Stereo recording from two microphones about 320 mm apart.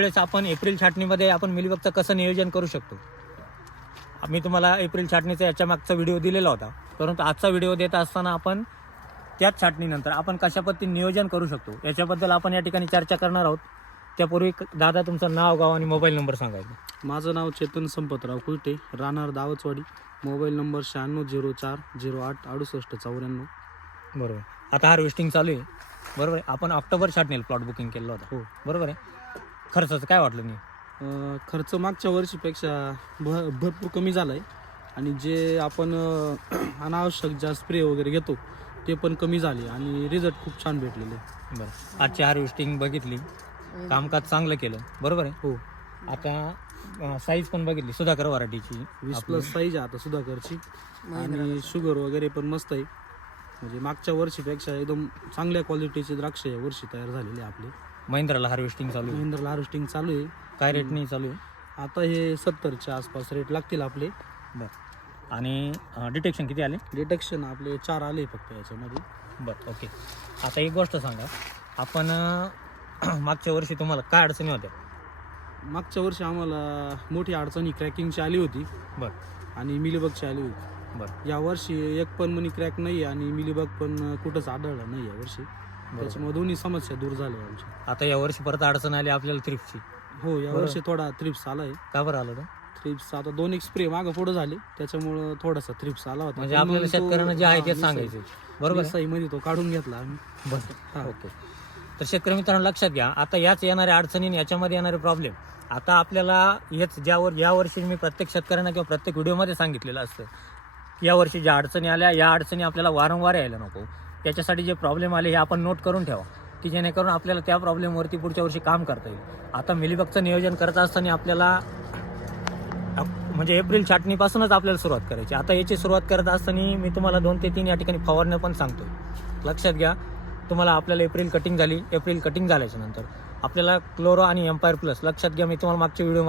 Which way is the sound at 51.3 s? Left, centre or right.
Centre.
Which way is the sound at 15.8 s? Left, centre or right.
Left.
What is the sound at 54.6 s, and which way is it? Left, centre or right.
Speech, right.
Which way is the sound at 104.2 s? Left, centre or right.
Left.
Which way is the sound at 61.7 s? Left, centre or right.
Centre.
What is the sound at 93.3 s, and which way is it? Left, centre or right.
Speech, centre.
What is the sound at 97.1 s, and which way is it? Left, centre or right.
A man's voice, left.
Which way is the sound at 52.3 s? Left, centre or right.
Right.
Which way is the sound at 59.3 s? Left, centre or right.
Right.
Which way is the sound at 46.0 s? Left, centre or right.
Left.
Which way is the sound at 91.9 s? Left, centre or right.
Centre.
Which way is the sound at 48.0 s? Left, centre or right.
Centre.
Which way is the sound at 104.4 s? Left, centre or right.
Centre.